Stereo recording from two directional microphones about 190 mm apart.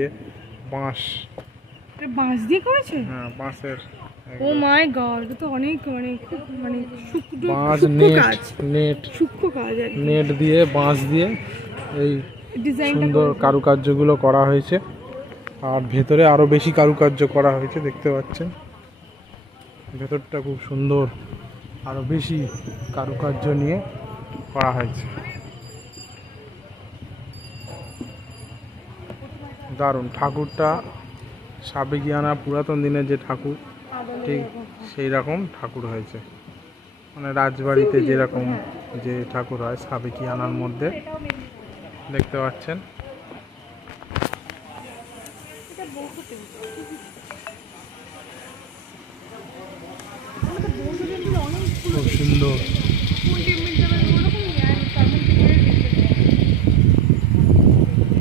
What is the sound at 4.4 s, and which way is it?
Speech, 85° right.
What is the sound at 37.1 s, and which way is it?
Speech, 5° right (ahead or behind).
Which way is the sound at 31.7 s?
20° right (ahead or behind).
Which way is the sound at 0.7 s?
10° right (ahead or behind).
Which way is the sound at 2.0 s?
50° right (ahead or behind).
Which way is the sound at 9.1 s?
45° right (ahead or behind).